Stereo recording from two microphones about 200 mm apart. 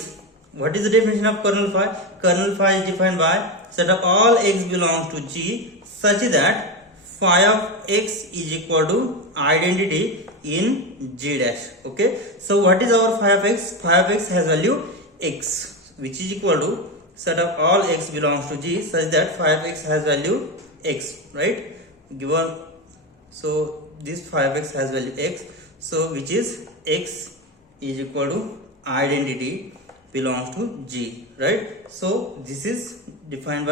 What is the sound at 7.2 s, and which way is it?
Speech, 65° right (ahead or behind).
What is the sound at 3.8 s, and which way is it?
A man's voice, 65° right (ahead or behind).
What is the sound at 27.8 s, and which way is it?
A man's voice, 60° right (ahead or behind).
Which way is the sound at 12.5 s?
65° right (ahead or behind).